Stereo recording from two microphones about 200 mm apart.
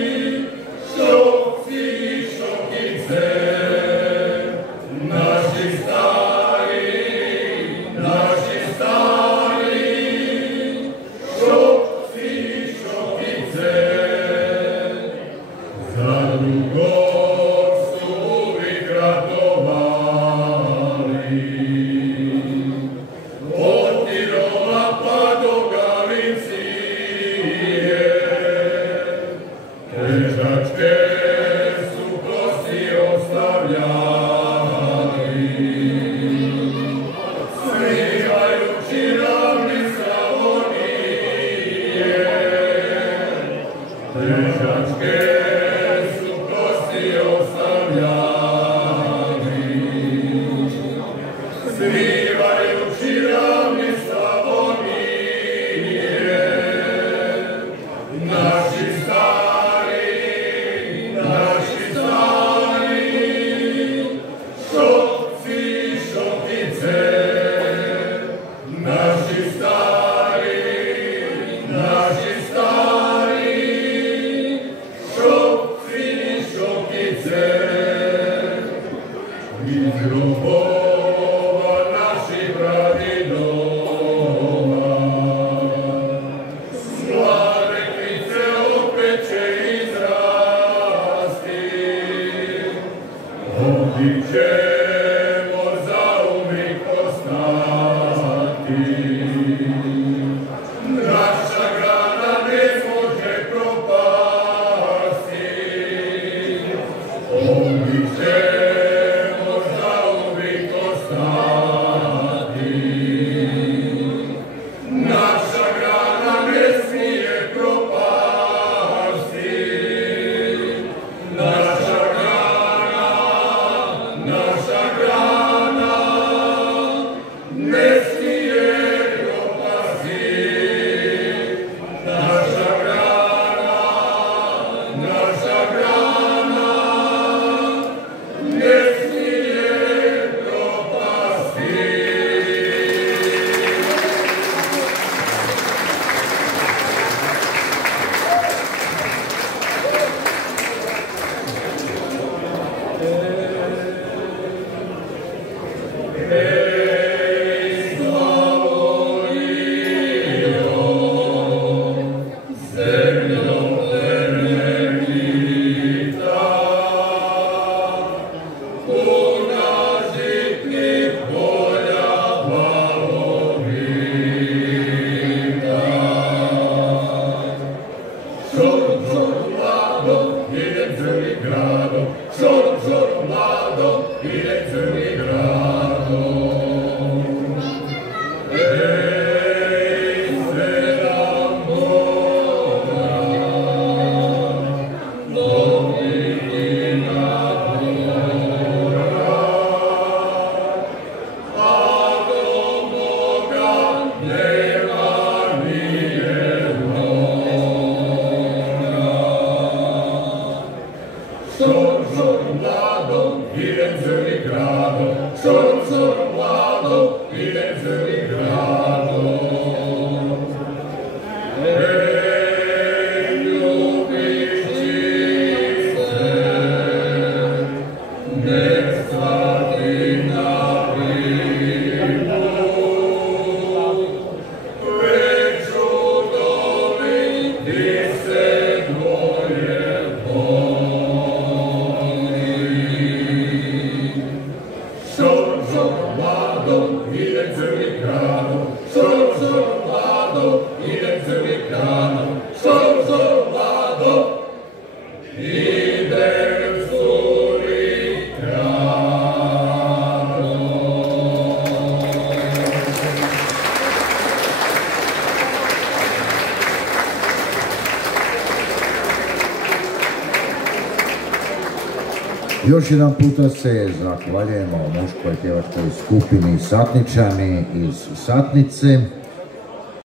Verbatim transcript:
Još jedan puta se zahvaljujemo muškoj pjevačkoj skupini Satničani iz Satnice.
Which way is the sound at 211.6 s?
60° right (ahead or behind).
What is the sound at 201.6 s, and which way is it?
Choir, 55° right (ahead or behind).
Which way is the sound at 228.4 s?
55° right (ahead or behind).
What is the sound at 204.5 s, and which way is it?
Mantra, 55° right (ahead or behind).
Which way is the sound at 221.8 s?
60° right (ahead or behind).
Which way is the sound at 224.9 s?
55° right (ahead or behind).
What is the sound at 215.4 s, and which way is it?
Music, 55° right (ahead or behind).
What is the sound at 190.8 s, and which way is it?
Mantra, 55° right (ahead or behind).